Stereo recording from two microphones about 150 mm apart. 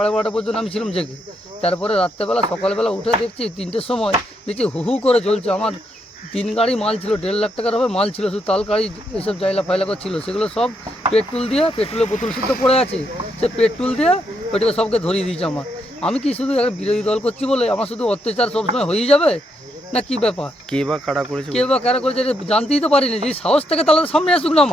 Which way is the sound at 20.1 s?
5° left (ahead or behind).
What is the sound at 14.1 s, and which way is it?
Speech, 45° left (ahead or behind).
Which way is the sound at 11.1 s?
40° left (ahead or behind).